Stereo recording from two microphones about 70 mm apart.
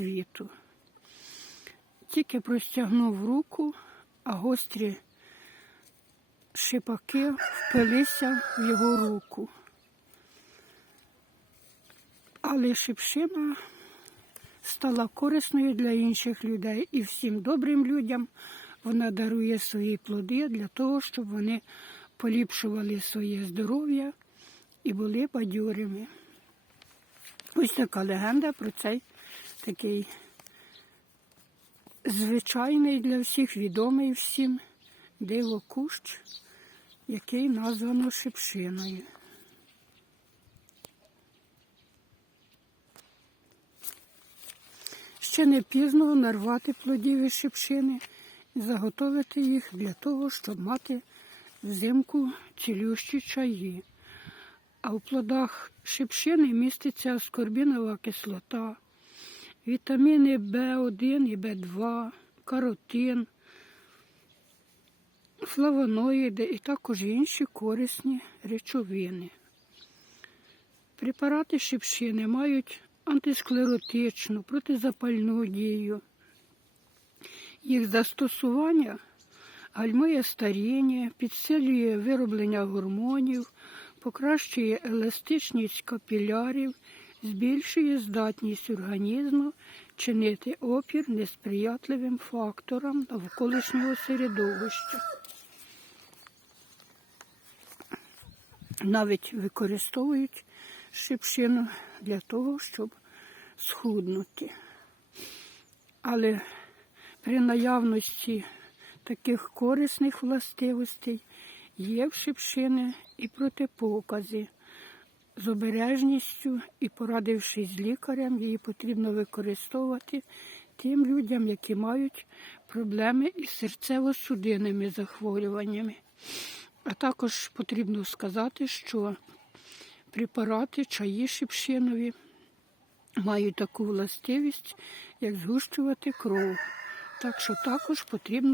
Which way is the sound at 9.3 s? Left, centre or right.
Right.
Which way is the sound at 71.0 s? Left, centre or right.
Centre.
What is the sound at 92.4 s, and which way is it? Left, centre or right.
Speech, centre.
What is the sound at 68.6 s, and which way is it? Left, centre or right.
Speech, centre.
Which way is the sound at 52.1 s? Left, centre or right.
Right.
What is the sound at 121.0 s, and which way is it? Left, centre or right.
Speech, right.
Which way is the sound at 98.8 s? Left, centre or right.
Right.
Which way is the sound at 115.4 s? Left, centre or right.
Right.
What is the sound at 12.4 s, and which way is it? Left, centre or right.
Speech, right.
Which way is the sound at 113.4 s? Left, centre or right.
Right.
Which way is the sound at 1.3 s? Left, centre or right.
Right.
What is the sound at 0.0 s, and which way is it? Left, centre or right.
Speech, right.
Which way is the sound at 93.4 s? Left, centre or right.
Centre.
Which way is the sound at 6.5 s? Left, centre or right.
Right.